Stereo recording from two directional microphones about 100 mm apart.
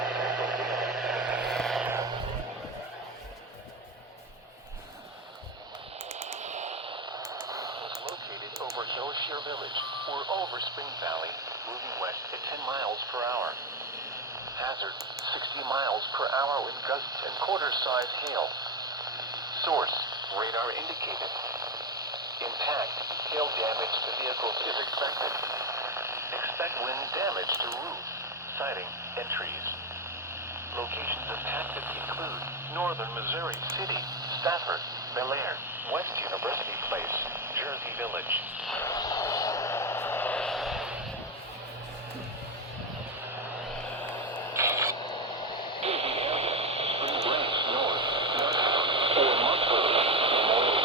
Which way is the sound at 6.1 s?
90° right.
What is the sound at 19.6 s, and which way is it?
Speech, 40° right (ahead or behind).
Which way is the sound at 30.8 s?
25° right (ahead or behind).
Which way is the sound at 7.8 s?
55° right (ahead or behind).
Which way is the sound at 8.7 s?
55° right (ahead or behind).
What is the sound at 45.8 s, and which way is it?
Radio, 80° right.